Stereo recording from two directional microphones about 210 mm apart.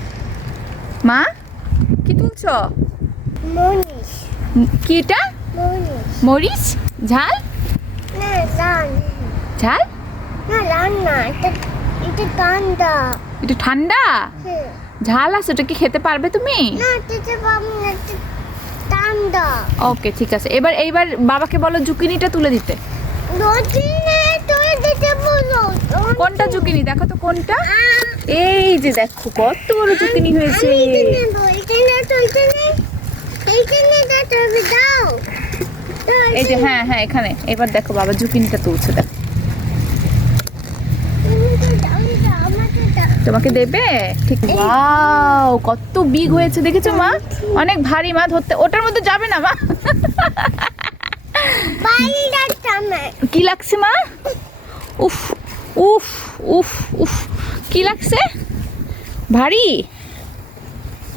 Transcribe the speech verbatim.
মা কি তুলছ? মরিচ। কি এটা? মরিচ। মরিচ ঝাল? না ঝাল। ঝাল? না ঝাল না, এটা এটা ঠান্ডা। এটা ঠান্ডা? হ্যাঁ। ঝাল আছে, ওটা কি খেতে পারবে তুমি? না খেতে পারবো না, এটা ঠান্ডা। ওকে ঠিক আছে, এবার এইবার বাবাকে বলো জুকিনিটা তুলে দিতে। জুকিনি তুলে দিতে বলো। কোনটা জুকিনি দেখো তো কোনটা? এই যে দেখো কত বড় জুকিনি হয়েছে। এই যে হ্যাঁ হ্যাঁ এখানে। এবার দেখো বাবা জুকিনিটা তুলছে, দেখো। তোমাকে দেবে? ঠিক। ওয়াও কত বিগ হয়েছে দেখেছো মা? অনেক ভারী মা, ধরতে ওটার মধ্যে যাবে না মা। কি লাগছে মা? উফ উফ উফ উফ কি লাগছে? ভারী।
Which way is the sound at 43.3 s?
5° left (ahead or behind).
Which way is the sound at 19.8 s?
Centre (ahead or behind).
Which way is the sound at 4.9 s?
5° left (ahead or behind).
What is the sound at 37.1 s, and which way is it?
Speech, centre (ahead or behind).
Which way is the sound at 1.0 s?
5° left (ahead or behind).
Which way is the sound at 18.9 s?
15° left (ahead or behind).